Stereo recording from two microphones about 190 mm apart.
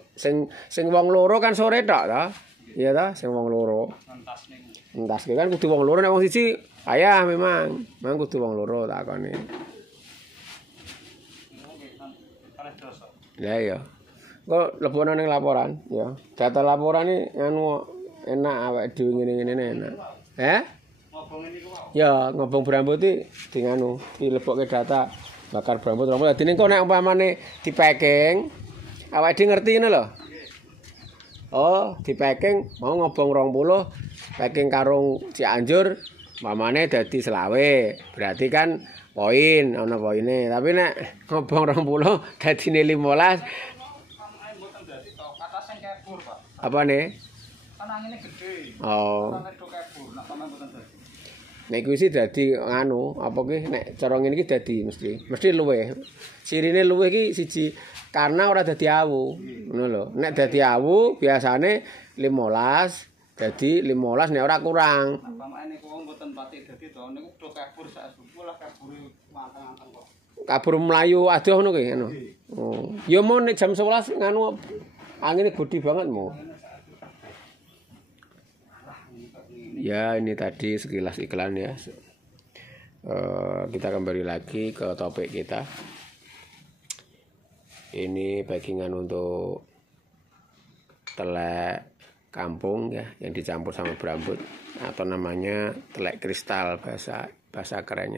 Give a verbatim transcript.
Sing sing wong loro kan sore tok ta? Iya ta, sing wong loro. Entaske kan kudu wong loro nek wong siji ayah memang. Memang kudu wong loro takone. Ya iya. Kok lebono ning laporan, ya. Data laporan iki anu enak awake dhewe ngene-ngene enak. Eh? Ngobong niku wae. Ya, ngobong brambut iki di nganu, dilebokke data bakar brambut. Dadi ning kok nek umpamane di packing, awake dhewe ngerti ngene lho. Oh, di packing mau ngobong rong puluh, packing karung Cianjur, umpamane dadi selawe. Berarti kan poin, ana poine. Tapi nek ngobong rong puluh dadine limolas. Apa nih? Kan gede. Oh. Nek kuwi sih dadi anu, apa ki nek cara ngene iki dadi mesti mesti luweh. Sirine luweh ki siji karena ora dadi awu. Ngono lho. Nek dadi awu biasane limolas, dadi limolas nek ora kurang. Apa niku mboten pati dadi to niku do kabur sak suku lah kabur matang-matang kok. Kabur mlayu adoh ngono ki anu. Oh. Ya mau nek jam sebelas nganu angine gede banget mau. Ya ini tadi sekilas iklan ya. Uh, kita kembali lagi ke topik kita. Ini packingan untuk telek kampung ya, yang dicampur sama berambut atau namanya telek kristal bahasa bahasa kerennya.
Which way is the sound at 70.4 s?
20° right (ahead or behind).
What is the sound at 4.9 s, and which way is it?
Speech, 20° right (ahead or behind).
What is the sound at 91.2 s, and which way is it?
Speech, 10° right (ahead or behind).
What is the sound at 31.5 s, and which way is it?
Speech, 15° right (ahead or behind).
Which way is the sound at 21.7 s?
25° right (ahead or behind).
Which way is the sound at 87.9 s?
5° right (ahead or behind).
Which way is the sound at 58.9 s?
20° right (ahead or behind).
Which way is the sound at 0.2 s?
20° right (ahead or behind).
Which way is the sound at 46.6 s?
10° right (ahead or behind).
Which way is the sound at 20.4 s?
20° right (ahead or behind).